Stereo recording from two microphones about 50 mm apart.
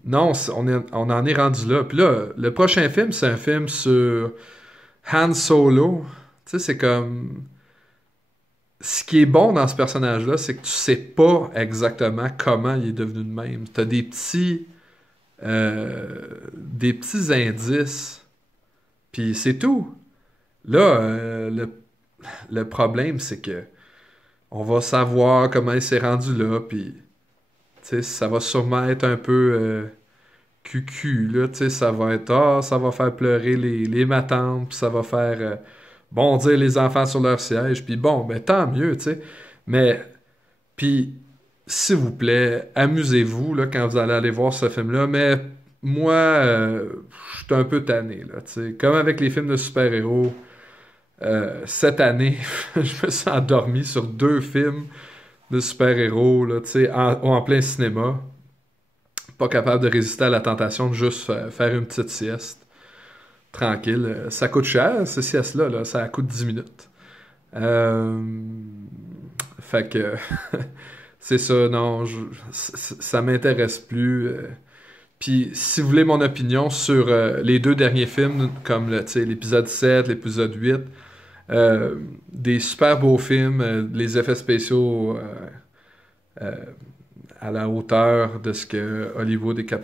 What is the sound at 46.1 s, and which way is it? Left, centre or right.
Speech, right.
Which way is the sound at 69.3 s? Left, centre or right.
Right.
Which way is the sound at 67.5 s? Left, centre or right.
Right.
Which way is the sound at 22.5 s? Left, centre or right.
Centre.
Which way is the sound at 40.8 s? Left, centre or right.
Right.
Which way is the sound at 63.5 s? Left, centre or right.
Right.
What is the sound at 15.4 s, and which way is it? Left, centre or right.
Speech, right.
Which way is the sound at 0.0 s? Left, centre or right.
Right.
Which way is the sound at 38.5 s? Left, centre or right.
Centre.